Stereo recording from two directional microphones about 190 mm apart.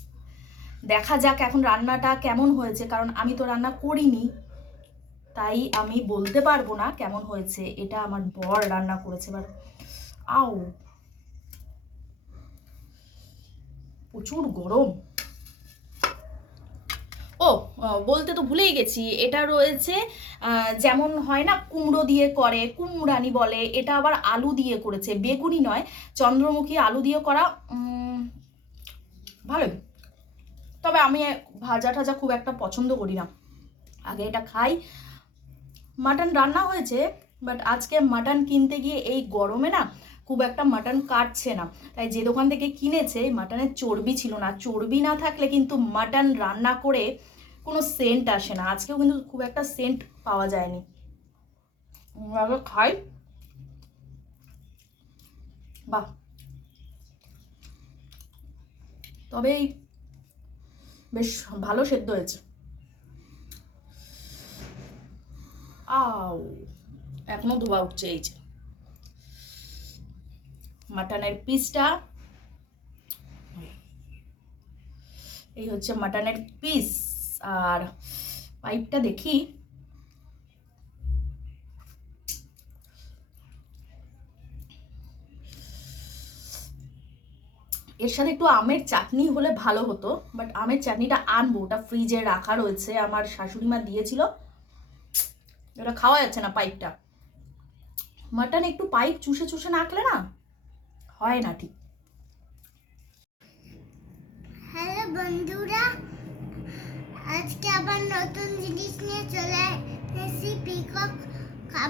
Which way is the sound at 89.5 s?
15° right (ahead or behind).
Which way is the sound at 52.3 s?
15° right (ahead or behind).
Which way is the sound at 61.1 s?
15° right (ahead or behind).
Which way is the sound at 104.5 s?
15° right (ahead or behind).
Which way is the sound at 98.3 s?
15° right (ahead or behind).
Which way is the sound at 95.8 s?
20° right (ahead or behind).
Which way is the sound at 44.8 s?
15° right (ahead or behind).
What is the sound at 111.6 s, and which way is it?
Babbling, 20° right (ahead or behind).